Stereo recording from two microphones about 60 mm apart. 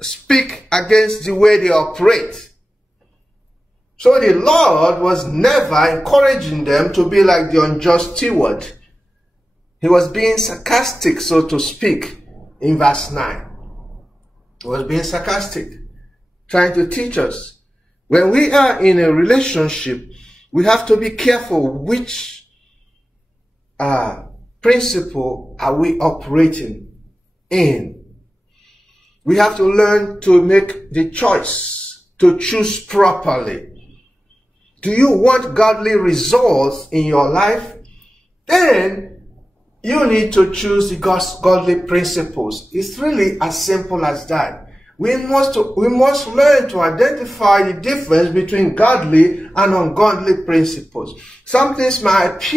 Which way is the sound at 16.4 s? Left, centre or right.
Centre.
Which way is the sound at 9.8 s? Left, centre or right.
Centre.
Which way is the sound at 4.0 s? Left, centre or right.
Centre.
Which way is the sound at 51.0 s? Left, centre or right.
Centre.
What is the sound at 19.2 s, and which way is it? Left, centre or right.
A man's voice, centre.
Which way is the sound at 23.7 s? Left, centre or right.
Left.